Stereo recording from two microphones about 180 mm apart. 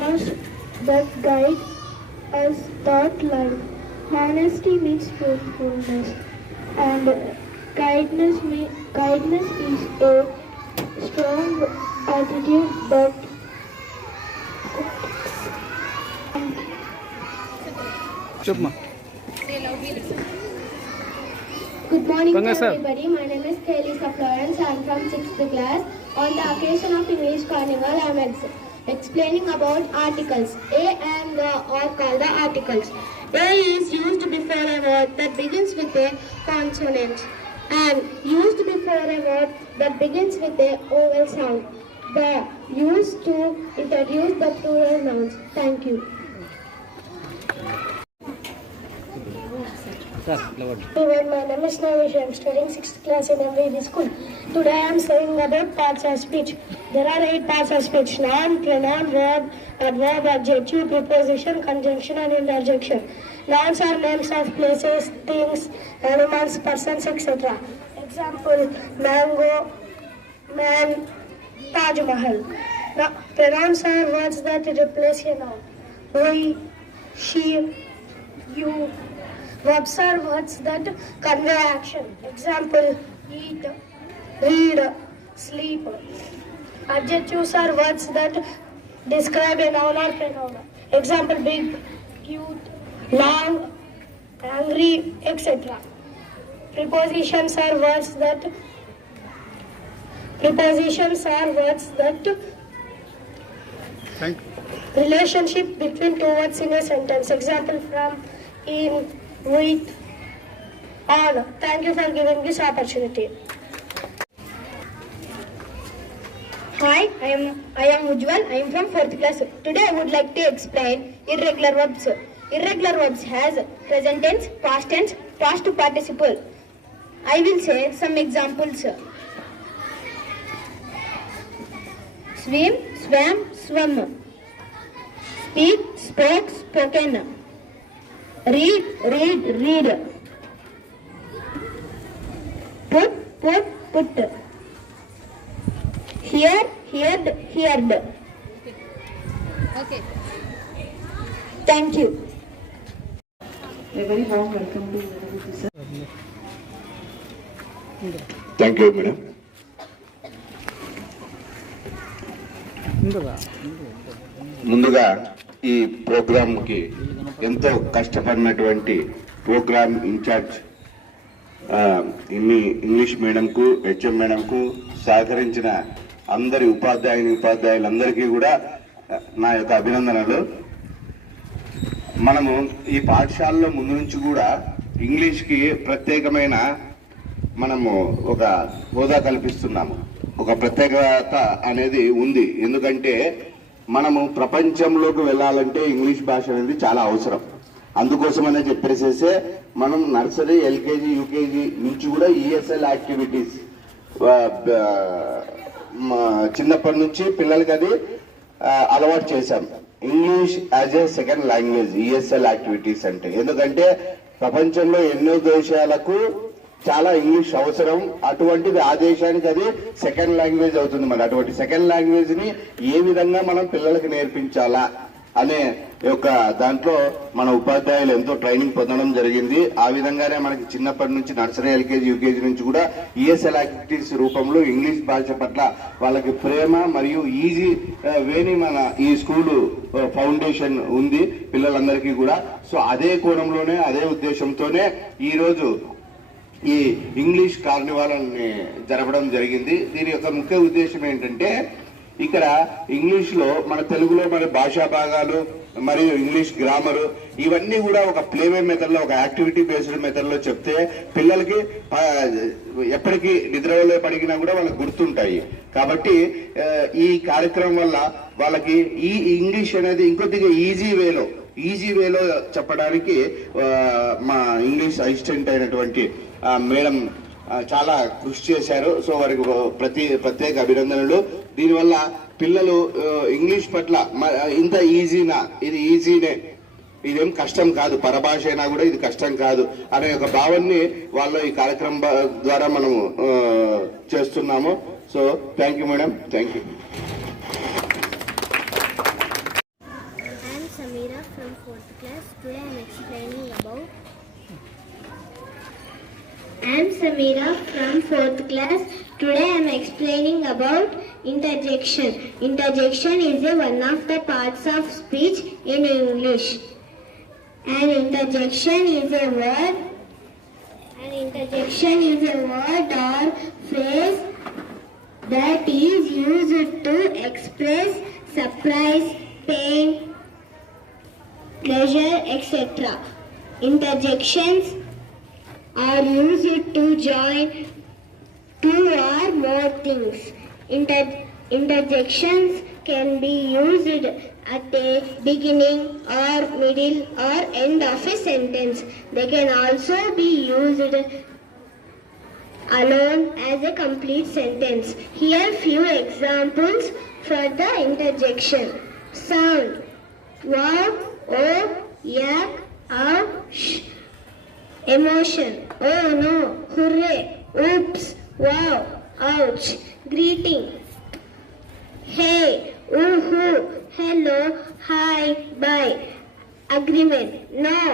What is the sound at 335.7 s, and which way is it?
A woman's voice, 50° right (ahead or behind).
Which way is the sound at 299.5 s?
65° left (ahead or behind).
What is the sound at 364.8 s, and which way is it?
A woman's voice, 60° right (ahead or behind).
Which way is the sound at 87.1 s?
40° right (ahead or behind).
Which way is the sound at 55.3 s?
40° right (ahead or behind).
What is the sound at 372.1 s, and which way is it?
A man's voice, 65° right (ahead or behind).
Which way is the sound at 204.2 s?
30° right (ahead or behind).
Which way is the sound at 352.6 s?
65° right (ahead or behind).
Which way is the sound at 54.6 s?
25° right (ahead or behind).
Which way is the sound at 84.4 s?
40° right (ahead or behind).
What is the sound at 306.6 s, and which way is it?
A woman's voice, 55° right (ahead or behind).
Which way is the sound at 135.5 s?
50° right (ahead or behind).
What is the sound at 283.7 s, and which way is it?
A man's voice, 60° right (ahead or behind).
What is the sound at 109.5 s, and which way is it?
A woman's voice, 40° right (ahead or behind).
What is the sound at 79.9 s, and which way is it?
A woman's voice, 40° right (ahead or behind).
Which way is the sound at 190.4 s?
55° right (ahead or behind).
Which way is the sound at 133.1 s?
55° right (ahead or behind).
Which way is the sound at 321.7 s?
60° right (ahead or behind).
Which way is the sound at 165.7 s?
60° right (ahead or behind).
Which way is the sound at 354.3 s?
65° right (ahead or behind).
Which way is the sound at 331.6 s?
40° right (ahead or behind).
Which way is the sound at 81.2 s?
20° right (ahead or behind).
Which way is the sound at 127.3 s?
50° right (ahead or behind).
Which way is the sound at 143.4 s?
50° right (ahead or behind).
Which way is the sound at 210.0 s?
30° right (ahead or behind).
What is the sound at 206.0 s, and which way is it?
A man's voice, 40° right (ahead or behind).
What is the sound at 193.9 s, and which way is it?
A man's voice, 30° right (ahead or behind).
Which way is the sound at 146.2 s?
45° right (ahead or behind).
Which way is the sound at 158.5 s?
45° right (ahead or behind).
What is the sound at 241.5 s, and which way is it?
A man's voice, 35° right (ahead or behind).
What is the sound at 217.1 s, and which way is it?
A man's voice, 35° right (ahead or behind).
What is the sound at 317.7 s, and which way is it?
A woman's voice, 60° right (ahead or behind).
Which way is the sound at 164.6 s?
55° right (ahead or behind).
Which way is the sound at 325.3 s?
55° right (ahead or behind).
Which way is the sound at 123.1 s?
50° right (ahead or behind).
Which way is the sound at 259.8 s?
40° right (ahead or behind).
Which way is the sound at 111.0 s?
40° right (ahead or behind).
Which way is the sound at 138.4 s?
50° right (ahead or behind).